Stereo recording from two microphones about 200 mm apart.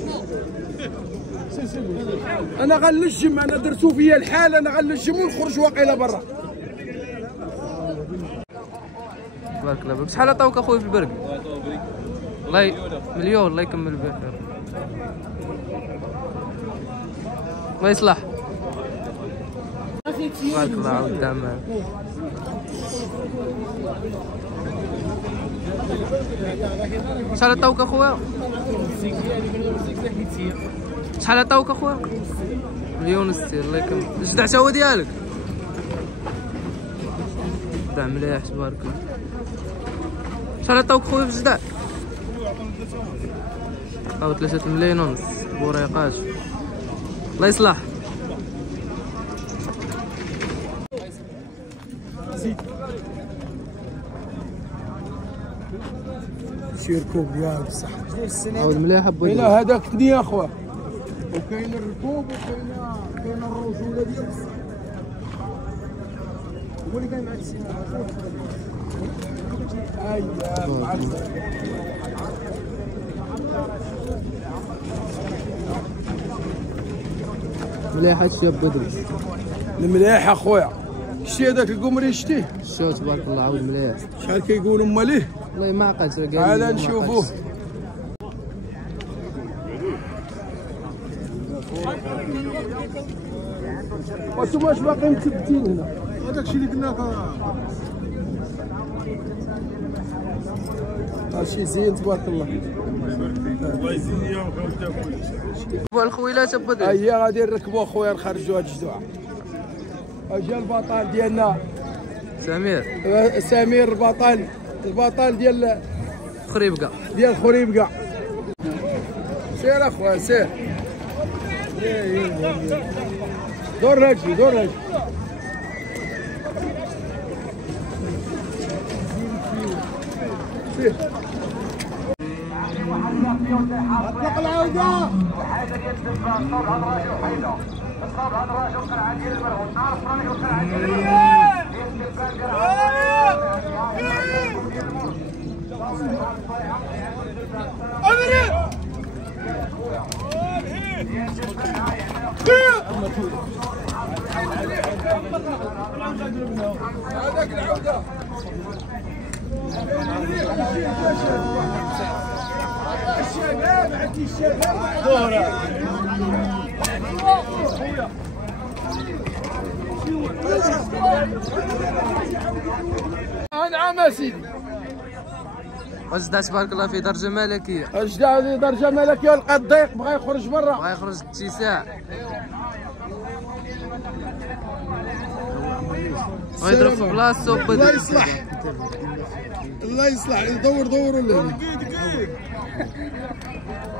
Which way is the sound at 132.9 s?
25° left (ahead or behind).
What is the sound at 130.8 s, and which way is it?
Speech, 55° right (ahead or behind).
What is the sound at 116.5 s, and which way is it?
Speech, 10° right (ahead or behind).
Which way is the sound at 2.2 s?
55° right (ahead or behind).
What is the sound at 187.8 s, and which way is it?
Speech, 45° left (ahead or behind).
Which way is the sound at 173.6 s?
5° right (ahead or behind).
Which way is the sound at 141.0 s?
5° right (ahead or behind).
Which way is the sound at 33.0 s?
5° right (ahead or behind).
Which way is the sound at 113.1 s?
50° left (ahead or behind).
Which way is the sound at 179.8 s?
5° right (ahead or behind).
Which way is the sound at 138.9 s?
30° left (ahead or behind).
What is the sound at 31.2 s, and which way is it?
Speech, 10° right (ahead or behind).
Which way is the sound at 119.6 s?
55° right (ahead or behind).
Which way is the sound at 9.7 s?
5° right (ahead or behind).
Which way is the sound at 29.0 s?
60° right (ahead or behind).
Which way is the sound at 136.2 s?
25° left (ahead or behind).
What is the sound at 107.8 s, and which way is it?
Speech, 5° right (ahead or behind).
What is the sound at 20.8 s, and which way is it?
Speech, 10° right (ahead or behind).